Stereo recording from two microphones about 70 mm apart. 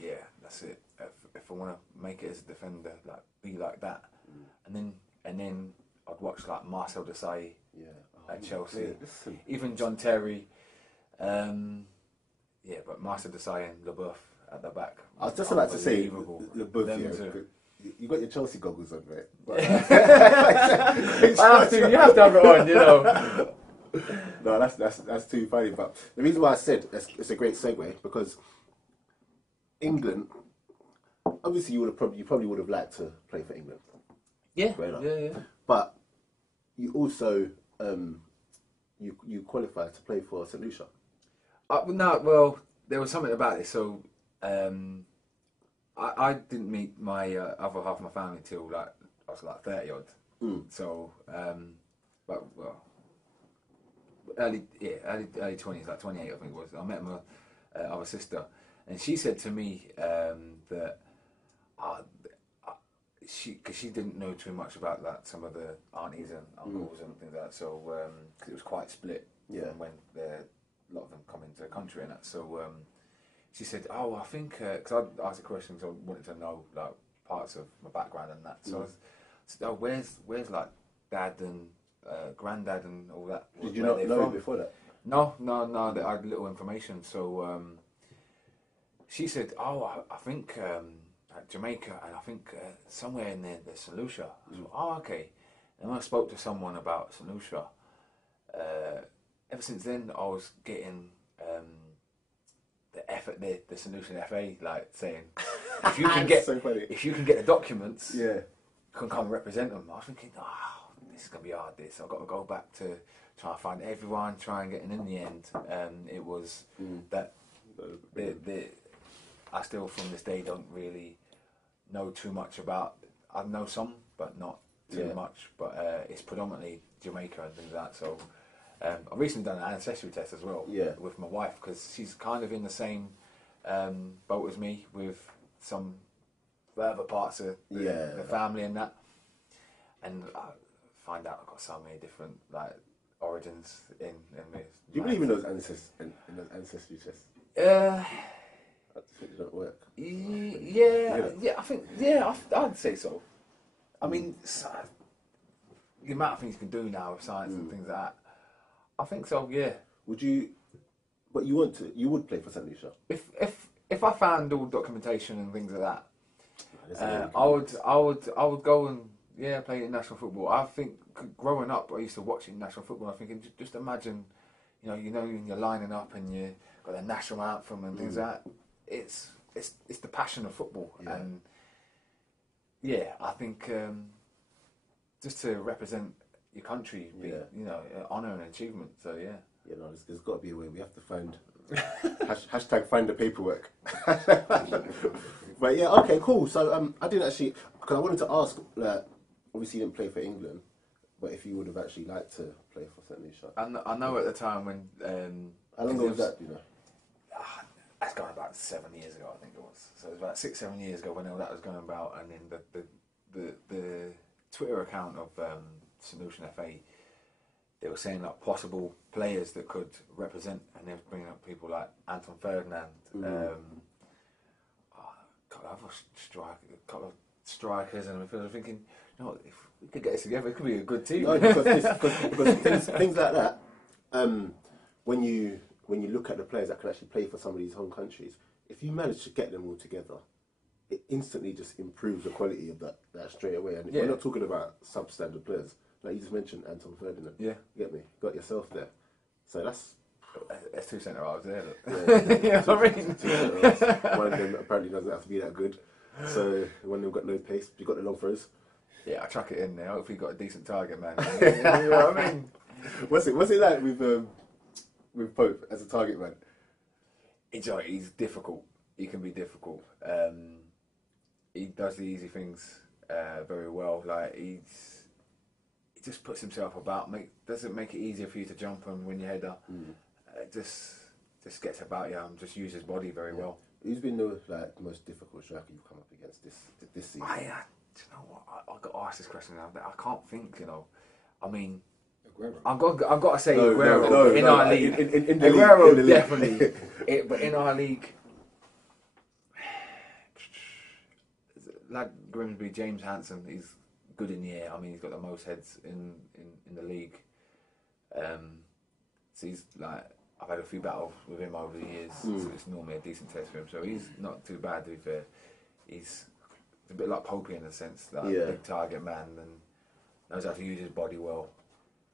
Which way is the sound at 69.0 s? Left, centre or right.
Centre.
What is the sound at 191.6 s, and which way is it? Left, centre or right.
Cough, centre.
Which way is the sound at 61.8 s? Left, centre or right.
Centre.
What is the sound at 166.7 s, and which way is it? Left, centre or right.
Speech, centre.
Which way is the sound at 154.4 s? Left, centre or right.
Right.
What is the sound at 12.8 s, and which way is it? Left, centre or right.
Speech, centre.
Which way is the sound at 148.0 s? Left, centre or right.
Centre.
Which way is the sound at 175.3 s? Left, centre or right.
Centre.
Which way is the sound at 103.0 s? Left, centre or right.
Centre.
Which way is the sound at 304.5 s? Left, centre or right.
Centre.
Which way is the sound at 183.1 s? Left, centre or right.
Centre.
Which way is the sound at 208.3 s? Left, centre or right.
Centre.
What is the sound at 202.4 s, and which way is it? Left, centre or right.
Speech, left.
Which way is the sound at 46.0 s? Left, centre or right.
Centre.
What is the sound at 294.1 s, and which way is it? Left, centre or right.
Speech, left.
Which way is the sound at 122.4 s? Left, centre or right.
Centre.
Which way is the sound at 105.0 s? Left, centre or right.
Centre.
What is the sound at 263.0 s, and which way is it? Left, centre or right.
Speech, left.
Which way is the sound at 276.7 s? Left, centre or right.
Centre.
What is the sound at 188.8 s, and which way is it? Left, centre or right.
A man's voice, centre.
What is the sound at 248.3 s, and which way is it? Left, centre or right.
Speech, centre.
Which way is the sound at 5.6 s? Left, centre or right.
Centre.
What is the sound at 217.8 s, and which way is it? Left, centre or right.
A man's voice, centre.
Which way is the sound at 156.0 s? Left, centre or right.
Centre.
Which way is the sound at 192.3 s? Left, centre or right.
Left.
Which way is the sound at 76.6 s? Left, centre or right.
Centre.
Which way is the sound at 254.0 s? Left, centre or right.
Centre.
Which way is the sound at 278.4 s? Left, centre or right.
Centre.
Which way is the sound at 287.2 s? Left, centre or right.
Centre.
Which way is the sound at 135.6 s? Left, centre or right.
Centre.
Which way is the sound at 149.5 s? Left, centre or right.
Left.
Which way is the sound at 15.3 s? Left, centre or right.
Left.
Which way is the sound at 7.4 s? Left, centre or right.
Left.